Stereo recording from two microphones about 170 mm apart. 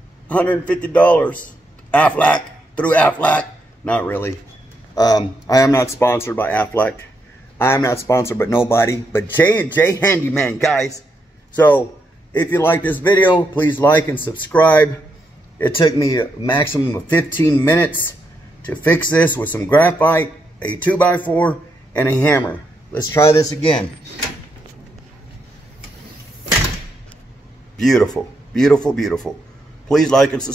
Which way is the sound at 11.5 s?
10° left (ahead or behind).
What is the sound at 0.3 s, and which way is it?
A man's voice, 10° left (ahead or behind).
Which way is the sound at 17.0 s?
15° left (ahead or behind).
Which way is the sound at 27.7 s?
5° left (ahead or behind).